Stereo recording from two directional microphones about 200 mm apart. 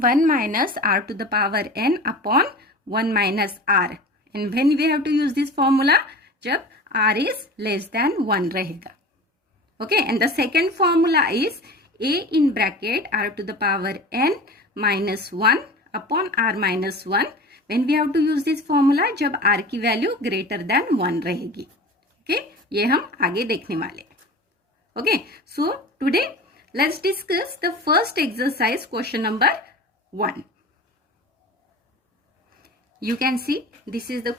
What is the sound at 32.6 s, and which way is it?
Speech, 50° right (ahead or behind).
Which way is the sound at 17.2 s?
50° right (ahead or behind).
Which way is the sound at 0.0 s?
45° right (ahead or behind).